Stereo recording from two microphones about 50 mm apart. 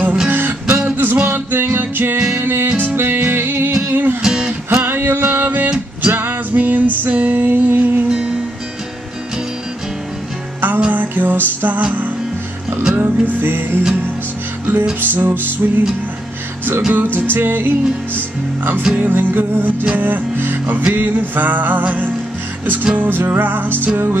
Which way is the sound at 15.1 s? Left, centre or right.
Right.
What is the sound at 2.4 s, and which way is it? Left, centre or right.
Music, right.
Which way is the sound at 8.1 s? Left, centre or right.
Centre.